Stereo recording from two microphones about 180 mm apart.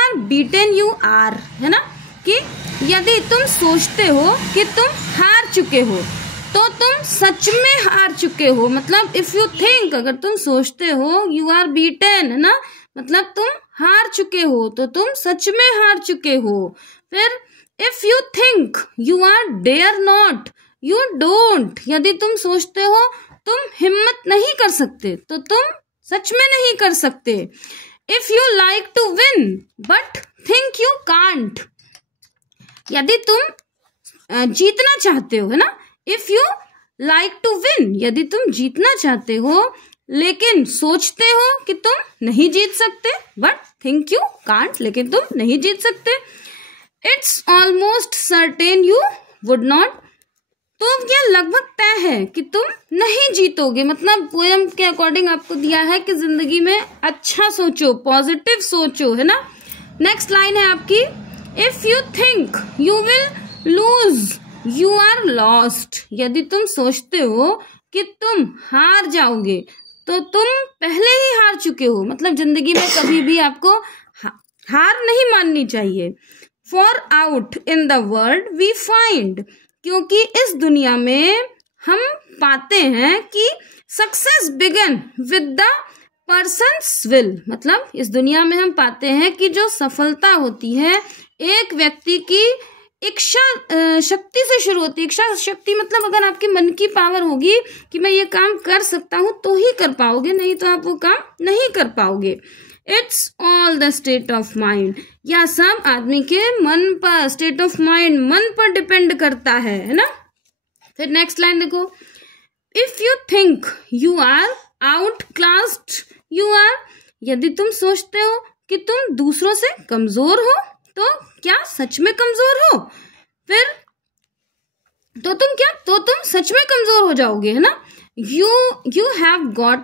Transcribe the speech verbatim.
Beaten you are, है ना, कि यदि तुम सोचते हो कि तुम हार चुके हो तो तुम सच में हार चुके हो। मतलब इफ यू थिंक, अगर तुम सोचते हो यू आर बीटन, है ना, मतलब तुम हार चुके हो तो तुम सच में हार चुके हो। फिर if you think you are dare not, you don't, यदि तुम सोचते हो तुम हिम्मत नहीं कर सकते तो तुम सच में नहीं कर सकते। If you like to win but think you can't, यदि तुम जीतना चाहते हो, है ना, if you like to win, यदि तुम जीतना चाहते हो लेकिन सोचते हो कि तुम नहीं जीत सकते, बट थिंक यू कांट, लेकिन तुम नहीं जीत सकते। It's almost certain you would not, तो यह लगभग तय है कि तुम नहीं जीतोगे। मतलब पोयम के अकॉर्डिंग आपको दिया है कि जिंदगी में अच्छा सोचो, पॉजिटिव सोचो, है ना। नेक्स्ट लाइन है आपकी, if you think you will lose you are lost, यदि तुम सोचते हो कि तुम हार जाओगे तो तुम पहले ही हार चुके हो। मतलब जिंदगी में कभी भी आपको हार नहीं माननी चाहिए। For out in the world we find, क्योंकि इस दुनिया में हम पाते हैं कि success begin with the persons will, मतलब इस दुनिया में हम पाते हैं कि जो सफलता होती है एक व्यक्ति की इच्छा शक्ति से शुरू होती है। इच्छा शक्ति मतलब अगर आपके मन की पावर होगी कि मैं ये काम कर सकता हूं तो ही कर पाओगे, नहीं तो आप वो काम नहीं कर पाओगे। It's all the state of mind, यह सब आदमी के मन पर, स्टेट ऑफ माइंड, मन पर डिपेंड करता है, है ना। फिर नेक्स्ट लाइन देखो, if you think you are out classed you are, यदि तुम सोचते हो कि तुम दूसरों से कमजोर हो तो क्या सच में कमजोर हो। फिर तो तुम क्या तो तुम सच में कमजोर हो जाओगे, है ना। You you have got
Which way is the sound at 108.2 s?
55° left (ahead or behind).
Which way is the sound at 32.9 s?
55° left (ahead or behind).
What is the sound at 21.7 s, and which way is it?
Speech, 55° left (ahead or behind).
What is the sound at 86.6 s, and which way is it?
Speech, 50° left (ahead or behind).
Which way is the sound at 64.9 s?
50° left (ahead or behind).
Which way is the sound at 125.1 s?
50° left (ahead or behind).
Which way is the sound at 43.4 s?
55° left (ahead or behind).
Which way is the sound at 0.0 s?
55° left (ahead or behind).